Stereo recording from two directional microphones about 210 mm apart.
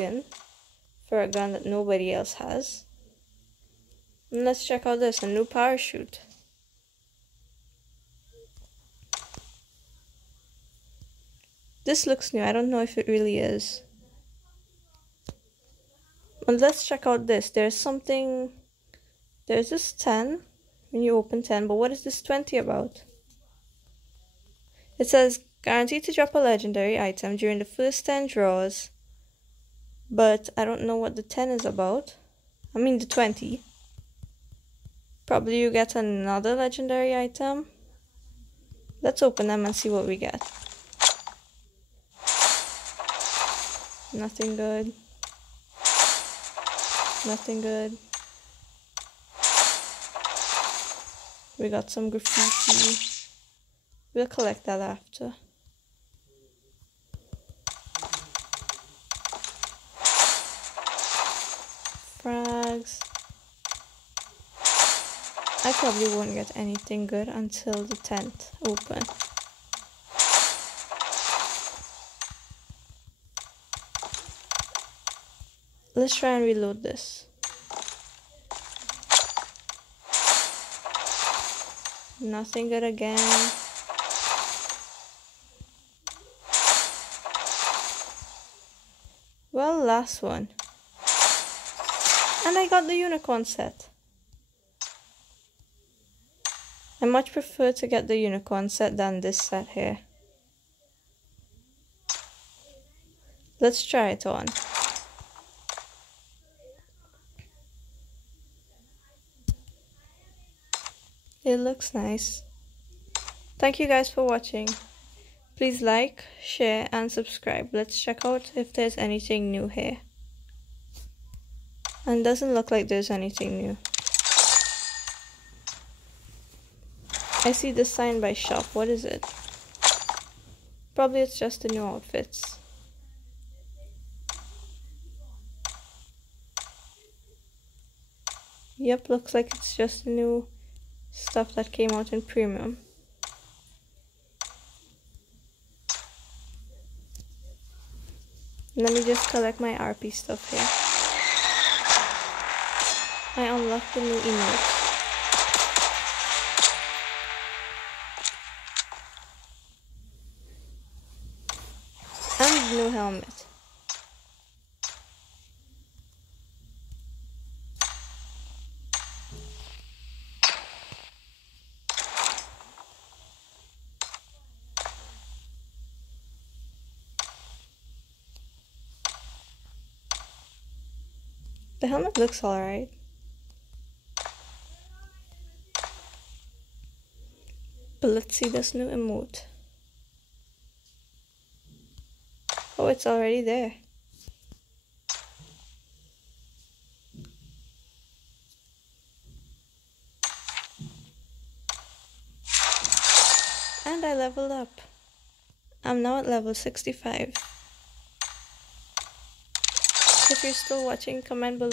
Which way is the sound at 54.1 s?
5° right (ahead or behind).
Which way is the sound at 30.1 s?
Centre (ahead or behind).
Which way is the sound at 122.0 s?
Centre (ahead or behind).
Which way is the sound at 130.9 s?
5° left (ahead or behind).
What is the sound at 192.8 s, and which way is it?
Speech, 5° right (ahead or behind).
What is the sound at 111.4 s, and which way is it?
Speech, 5° left (ahead or behind).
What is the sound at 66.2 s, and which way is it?
Speech, 5° right (ahead or behind).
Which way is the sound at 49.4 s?
55° left (ahead or behind).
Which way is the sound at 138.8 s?
5° left (ahead or behind).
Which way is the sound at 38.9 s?
5° right (ahead or behind).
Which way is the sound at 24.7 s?
Centre (ahead or behind).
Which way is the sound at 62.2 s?
5° right (ahead or behind).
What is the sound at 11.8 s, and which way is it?
Speech, centre (ahead or behind).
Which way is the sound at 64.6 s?
60° left (ahead or behind).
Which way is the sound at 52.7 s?
60° left (ahead or behind).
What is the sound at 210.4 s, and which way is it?
Speech, 10° left (ahead or behind).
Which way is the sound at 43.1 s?
60° left (ahead or behind).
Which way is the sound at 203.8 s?
5° left (ahead or behind).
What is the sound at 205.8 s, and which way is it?
Speech, centre (ahead or behind).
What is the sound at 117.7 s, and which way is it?
Speech, 10° left (ahead or behind).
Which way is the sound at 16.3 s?
10° right (ahead or behind).